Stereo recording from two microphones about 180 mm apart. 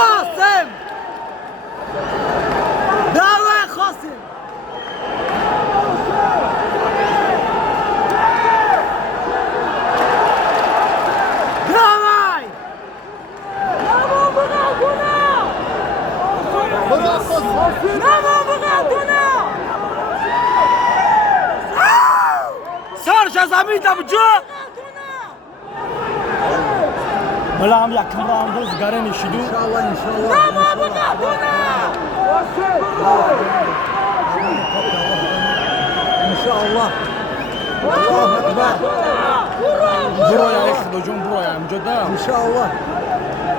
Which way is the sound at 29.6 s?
20° left (ahead or behind).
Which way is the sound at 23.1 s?
5° left (ahead or behind).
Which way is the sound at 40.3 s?
15° left (ahead or behind).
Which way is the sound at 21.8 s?
15° left (ahead or behind).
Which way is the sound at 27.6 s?
15° left (ahead or behind).